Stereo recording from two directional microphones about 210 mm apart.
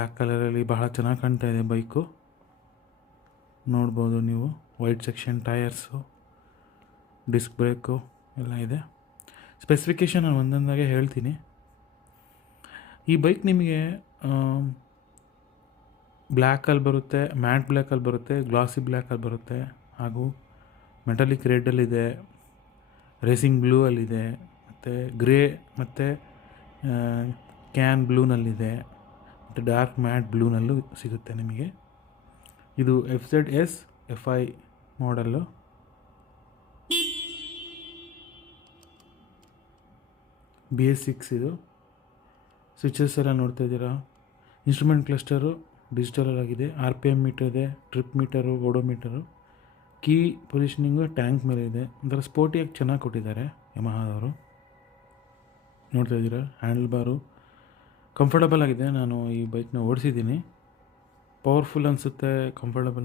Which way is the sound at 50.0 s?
45° left (ahead or behind).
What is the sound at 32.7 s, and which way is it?
A man's voice, 40° left (ahead or behind).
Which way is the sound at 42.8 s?
40° left (ahead or behind).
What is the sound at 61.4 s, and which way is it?
Speech, 45° left (ahead or behind).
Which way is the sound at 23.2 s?
45° left (ahead or behind).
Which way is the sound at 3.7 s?
40° left (ahead or behind).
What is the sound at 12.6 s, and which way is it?
Speech, 40° left (ahead or behind).